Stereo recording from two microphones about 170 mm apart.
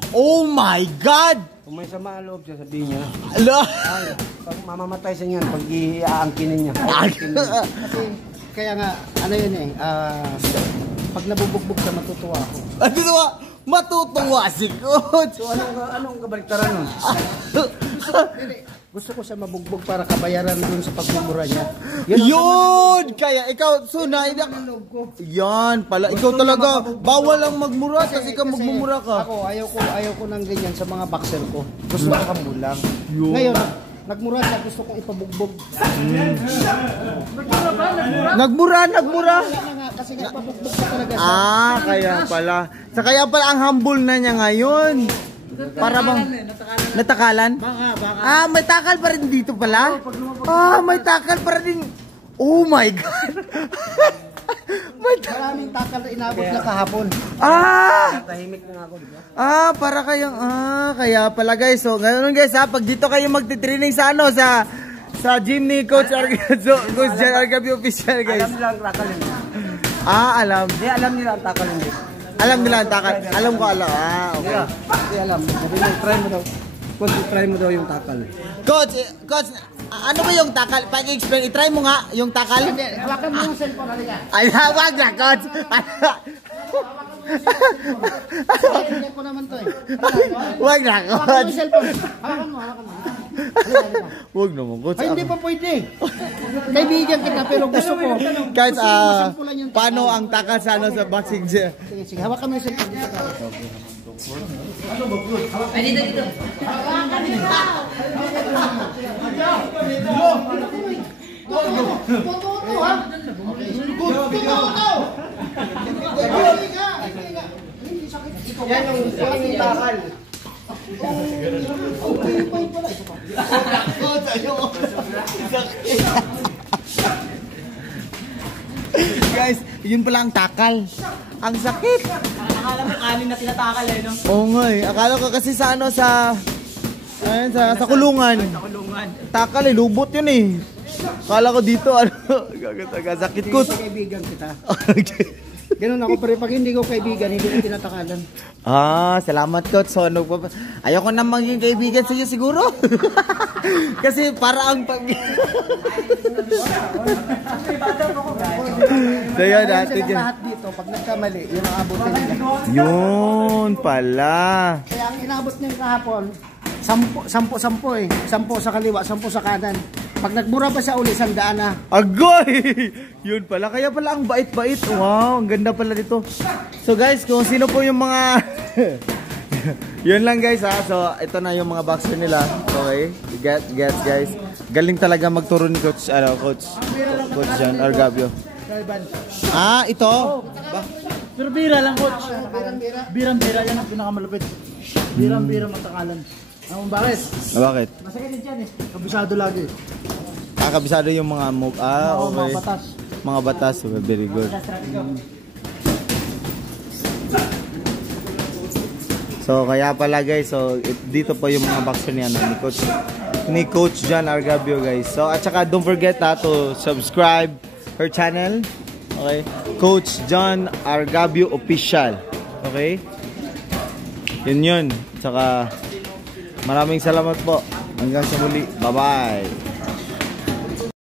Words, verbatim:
Oh my God! Kung may sama ang loob siya, sabihin niya. Ala! Ay, pag mamamatay siya niyan, pag i-aangkinin niya. Kasi, kaya nga, ano yun eh, uh, pag nabubugbog siya, matutuwa ako. Matutuwa? Matutuwa si Coach! So, anong, anong kabaliktaran nun? Gusto ko siya mabugbog para kabayaran dun sa pagmumura niya. Yun! Yun! Kaya ikaw, so na, yan pala. Ikaw talaga, bawal lang magmura kasi, kasi ka magmumura ka. Ako, ayaw ko, ayaw ko ng ganyan sa mga boxer ko. Gusto ko kamulang. Ngayon, nagmura siya, gusto kong ipabugbog. Hmm. Nagmura ba? Nagmura? Nagmura, nagmura. Kasi ipabugbog ka talaga siya. Ah, kaya pala. Sa kaya pala ang humble na niya ngayon. Para bang natakalan? Natakalan? Baka, baka. Ah, may takal pa rin dito pala? Ah, may takal pa rin. Oh my God. May maraming takal na inabot na kahapon. Ah! Tahimik na ako, diba? Ah, para kayang ah, kaya pala guys. So, ngayon guys ha, pag dito kayo magti-training sa ano sa sa gym ni Coach Argazo, Coach Jan Argabi official guys. Alam nila ang takal hindi. Ah, alam. Di alam nila ang takal hindi. Alam nila ang takal. Alam ko alam. Ah, okay. Di alam. Sabi mo, try mo daw. Coach, try mo daw yung takal. Coach, Coach, ano ba yung takal? Pag-explain, i-try mo nga yung takal. Hindi, hawakan mo yung cellphone. Halika. Ay, hawag na, Coach. Hindi ko naman to eh. Huwag na, Coach. Hawakan mo yung cellphone. Hawakan mo, hawakan mo. Huwag naman, Coach. Ay, hindi pa pwede. Kaibigan kita pero gusto ko. Guys, uh, paano ang takal sa ano sa boxing gym? Sige, sige. Hawakan mo yung cellphone. Ano ba, Coach? Ay, dito, dito. Hawakan dito. Tututo, ha? Tututo! Yan yung takal. Guys, yun pala ang takal. Ang sakit. Akala mo kanin na tinatakal eh, no? Oo nga eh. Akala ko kasi sa ano sa ayun, sa, sa kulungan. Sa kulungan. Takal eh, lubot yun eh. Akala ko dito ano, sakit ko. Hindi ko kaibigan kita. Ganun ako, pero pag hindi ko kaibigan, hindi ko tinatakalan. Ah, salamat Coach. So, ano, ayoko na maging kaibigan sa iyo siguro. Kasi para ang pag... So yun, natin yun. Lahat dito, pag nagkamali, yun ang abutin nila. Yun pala. Kaya ang inabot niya kahapon, sampo-sampo eh. Sampo sa kaliwa, sampo sa kanan. Pag nagmura pa siya uli, sandaan na. Agoy! Yun pala. Kaya pala ang bait-bait. Wow, ang ganda pala dito. So guys, kung sino po yung mga... Yun lang guys ha. So, ito na yung mga boxer nila. Okay? Get, get guys. Galing talaga magturo ni Coach, ano, Coach, Coach Jan Argabio. Ah, ito? Ba? Pero bira lang, Coach. Birang-bira. Yan ang pinakamalupit. Birang-bira matakalan. Ang bakit? Ah, bakit? Masakit din dyan eh. Kabisado lagi. Ah, kabisado yung mga move. Ah, okay. Mga batas. Mga batas. Very good. So, kaya pala guys. So, dito po yung mga boxer niya ni Coach, ni Coach Jan Argabio guys. So, at saka don't forget ha, to subscribe her channel. Okay? Coach Jan Argabio Official. Okay? Yun yun. At saka... Maraming salamat po. Hanggang sa muli. Bye-bye.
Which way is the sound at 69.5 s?
20° left (ahead or behind).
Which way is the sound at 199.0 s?
15° right (ahead or behind).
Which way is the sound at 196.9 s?
30° right (ahead or behind).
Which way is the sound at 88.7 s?
5° right (ahead or behind).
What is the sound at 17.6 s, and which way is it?
Speech, 25° right (ahead or behind).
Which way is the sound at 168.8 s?
35° left (ahead or behind).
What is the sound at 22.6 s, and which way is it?
Speech, 30° right (ahead or behind).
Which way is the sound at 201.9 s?
20° right (ahead or behind).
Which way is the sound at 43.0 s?
25° left (ahead or behind).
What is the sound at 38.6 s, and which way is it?
A man's voice, 10° right (ahead or behind).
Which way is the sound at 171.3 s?
40° left (ahead or behind).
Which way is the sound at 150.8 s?
20° left (ahead or behind).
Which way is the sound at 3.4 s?
35° right (ahead or behind).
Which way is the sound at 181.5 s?
20° right (ahead or behind).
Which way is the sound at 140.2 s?
Centre (ahead or behind).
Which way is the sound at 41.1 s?
30° right (ahead or behind).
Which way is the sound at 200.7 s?
40° right (ahead or behind).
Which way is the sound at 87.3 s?
20° right (ahead or behind).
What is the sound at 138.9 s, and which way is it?
A man's voice, centre (ahead or behind).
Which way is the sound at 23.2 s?
30° right (ahead or behind).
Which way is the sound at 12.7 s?
30° right (ahead or behind).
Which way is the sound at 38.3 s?
35° right (ahead or behind).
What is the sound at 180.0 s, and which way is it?
A man's voice, 5° right (ahead or behind).